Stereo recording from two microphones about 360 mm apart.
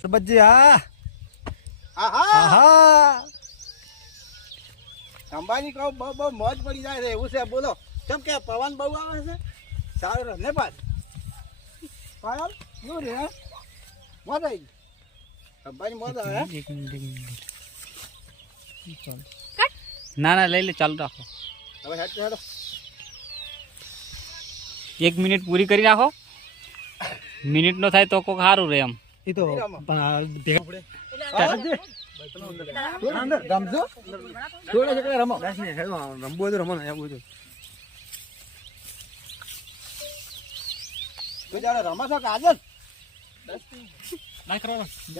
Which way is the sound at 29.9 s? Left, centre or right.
Left.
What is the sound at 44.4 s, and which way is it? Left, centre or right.
Speech, left.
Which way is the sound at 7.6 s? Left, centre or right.
Centre.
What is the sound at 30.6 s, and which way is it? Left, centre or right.
Speech, centre.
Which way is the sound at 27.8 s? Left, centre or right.
Centre.